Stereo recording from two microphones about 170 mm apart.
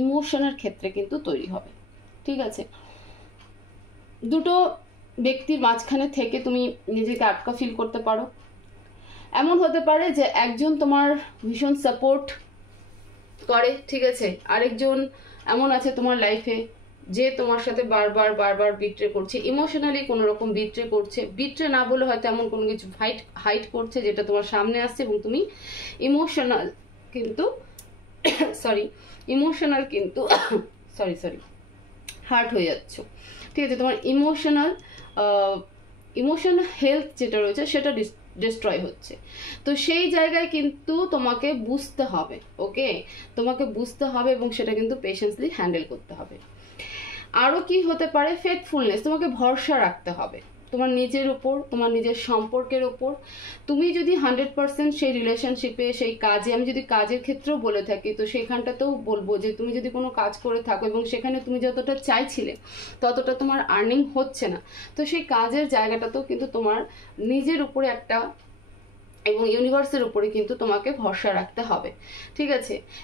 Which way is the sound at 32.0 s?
50° left (ahead or behind).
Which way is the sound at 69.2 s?
65° left (ahead or behind).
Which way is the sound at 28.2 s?
60° left (ahead or behind).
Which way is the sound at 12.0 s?
55° left (ahead or behind).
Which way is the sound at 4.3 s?
35° left (ahead or behind).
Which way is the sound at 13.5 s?
70° left (ahead or behind).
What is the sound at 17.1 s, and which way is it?
Speech, 65° left (ahead or behind).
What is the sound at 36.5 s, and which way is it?
A woman's voice, 50° left (ahead or behind).